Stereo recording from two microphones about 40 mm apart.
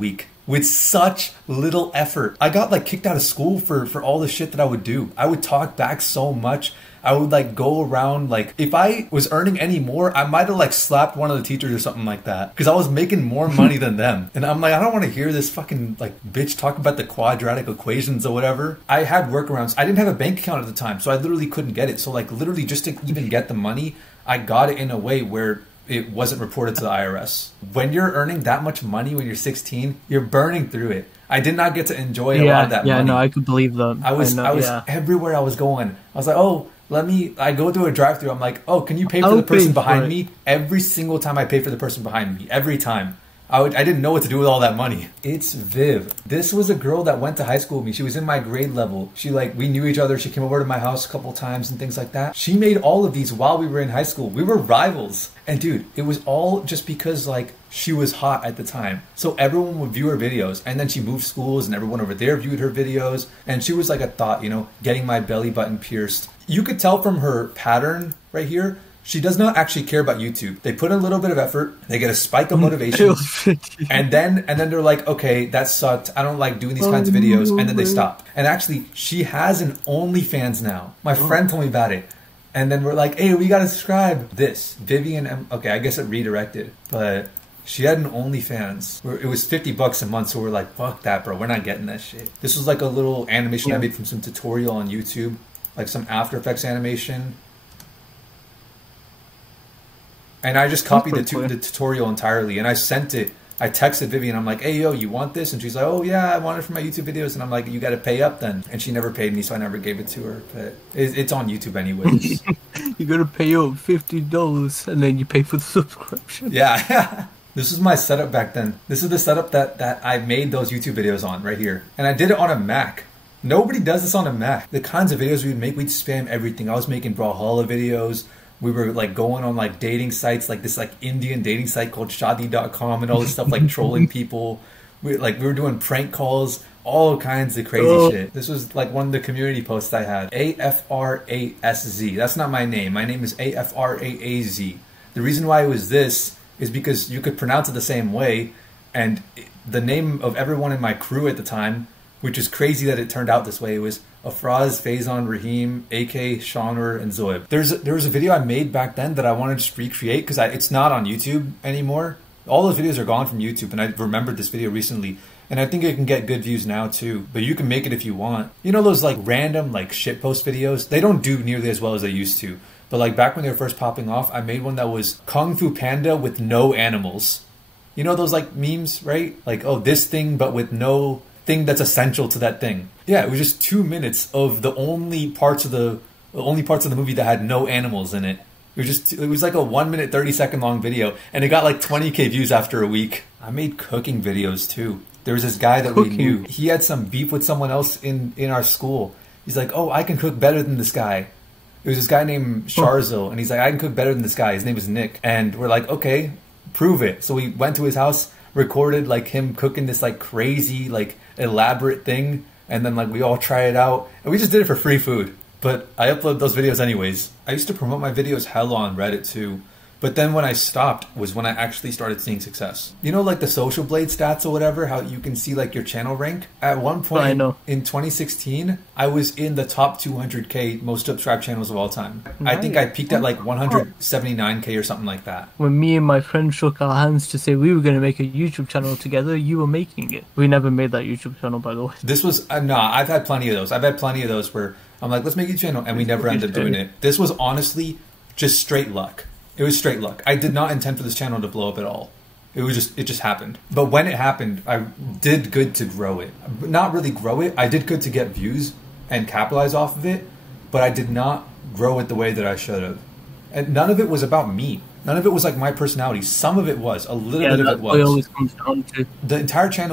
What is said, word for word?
week with such little effort. I got like kicked out of school for, for all the shit that I would do. I would talk back so much. I would like go around, like if I was earning any more, I might have like slapped one of the teachers or something like that because I was making more money than them. And I'm like, I don't want to hear this fucking like bitch talk about the quadratic equations or whatever. I had workarounds. I didn't have a bank account at the time, so I literally couldn't get it. So like literally just to even get the money, I got it in a way where it wasn't reported to the I R S. When you're earning that much money when you're sixteen, you're burning through it. I did not get to enjoy a yeah, lot of that yeah, money. Yeah, no, I could believe that. I was, I, know, I was yeah. everywhere I was going. I was like, oh, let me, I go through a drive-thru. I'm like, oh, can you pay for I'll the person behind me? Every single time I pay for the person behind me. Every time. I, would, I didn't know what to do with all that money. It's Viv. This was a girl that went to high school with me. She was in my grade level. She like, we knew each other. She came over to my house a couple times and things like that. She made all of these while we were in high school. We were rivals. And dude, it was all just because like she was hot at the time. So everyone would view her videos, and then she moved schools and everyone over there viewed her videos. And she was like a thought, you know, getting my belly button pierced. You could tell from her pattern right here, she does not actually care about YouTube. They put in a little bit of effort, they get a spike of motivation, and then and then they're like, okay, that sucked. I don't like doing these kinds of videos, and then they stop. And actually, she has an OnlyFans now. My friend told me about it. And then we're like, hey, we gotta subscribe. This, Vivian, M okay, I guess it redirected, but she had an OnlyFans. It was fifty bucks a month, so we're like, fuck that, bro. We're not getting that shit. This was like a little animation yeah. I made from some tutorial on YouTube, like some After Effects animation. And I just copied the, tu the tutorial entirely, and I sent it. I texted Vivian, I'm like, hey, yo, you want this? And she's like, oh, yeah, I want it for my YouTube videos. And I'm like, you got to pay up then. And she never paid me, so I never gave it to her. But it, it's on YouTube anyways. You got to pay up fifty dollars, and then you pay for the subscription. Yeah. This was my setup back then. This is the setup that, that I made those YouTube videos on right here. And I did it on a Mac. Nobody does this on a Mac. The kinds of videos we would make, we'd spam everything. I was making Brawlhalla videos. We were like going on like dating sites, like this like Indian dating site called Shadi dot com and all this stuff, like trolling people. We like we were doing prank calls, all kinds of crazy oh. shit. This was like one of the community posts I had. A F R A S Z. That's not my name. My name is A F R A A Z. The reason why it was this is because you could pronounce it the same way, and the name of everyone in my crew at the time, which is crazy that it turned out this way, it was Afraz, Faison, Raheem, A K, Shawnur, and Zoib. There's a, there was a video I made back then that I wanted to just recreate because it's not on YouTube anymore. All the videos are gone from YouTube, and I remembered this video recently. And I think it can get good views now too, but you can make it if you want. You know those like random like shitpost videos? They don't do nearly as well as they used to. But like back when they were first popping off, I made one that was Kung Fu Panda with no animals. You know those like memes, right? Like, oh, this thing but with no thing that's essential to that thing. Yeah, it was just two minutes of the only parts of the, the only parts of the movie that had no animals in it. It was just, it was like a one minute, thirty second long video, and it got like twenty K views after a week. I made cooking videos too. There was this guy that cooking. we knew. He had some beef with someone else in, in our school. He's like, oh, I can cook better than this guy. It was this guy named Sharzo, and he's like, I can cook better than this guy. His name is Nick. And we're like, okay, prove it. So we went to his house, recorded like him cooking this like crazy, like elaborate thing. And then like we all tried it out, and we just did it for free food. But I upload those videos anyways. I used to promote my videos hella on Reddit too. But then when I stopped was when I actually started seeing success. You know, like the Social Blade stats or whatever, how you can see like your channel rank? At one point I know. in twenty sixteen, I was in the top two hundred K most subscribed channels of all time. Nice. I think I peaked at like one hundred seventy-nine K or something like that. When me and my friend shook our hands to say we were going to make a YouTube channel together, you were making it. We never made that YouTube channel, by the way. This was, uh, nah, I've had plenty of those. I've had plenty of those where I'm like, let's make a channel, and we never ended up doing it. This was honestly just straight luck. It was straight luck. I did not intend for this channel to blow up at all. It was just, it just happened. But when it happened, I did good to grow it. Not really grow it. I did good to get views and capitalize off of it, but I did not grow it the way that I should have. And none of it was about me. None of it was like my personality. Some of it was. A little yeah, bit of it was. Always comes down to. The entire channel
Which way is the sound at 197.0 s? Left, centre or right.
Left.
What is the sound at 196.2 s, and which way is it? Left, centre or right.
Speech, centre.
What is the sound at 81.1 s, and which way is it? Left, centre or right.
Speech, centre.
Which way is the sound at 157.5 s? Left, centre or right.
Centre.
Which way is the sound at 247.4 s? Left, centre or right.
Centre.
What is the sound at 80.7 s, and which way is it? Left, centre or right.
Speech, left.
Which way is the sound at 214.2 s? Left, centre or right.
Centre.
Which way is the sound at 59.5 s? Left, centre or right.
Left.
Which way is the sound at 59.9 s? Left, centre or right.
Centre.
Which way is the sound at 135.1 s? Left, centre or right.
Centre.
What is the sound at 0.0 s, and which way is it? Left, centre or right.
Speech, centre.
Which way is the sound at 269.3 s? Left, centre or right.
Centre.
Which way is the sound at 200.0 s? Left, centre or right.
Centre.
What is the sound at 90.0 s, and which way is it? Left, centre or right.
Speech, centre.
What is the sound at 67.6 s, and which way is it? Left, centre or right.
Speech, centre.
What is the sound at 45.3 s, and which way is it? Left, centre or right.
Speech, centre.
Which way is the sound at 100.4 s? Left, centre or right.
Centre.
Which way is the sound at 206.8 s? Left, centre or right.
Left.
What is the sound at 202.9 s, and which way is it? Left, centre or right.
Speech, centre.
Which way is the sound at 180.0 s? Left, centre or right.
Centre.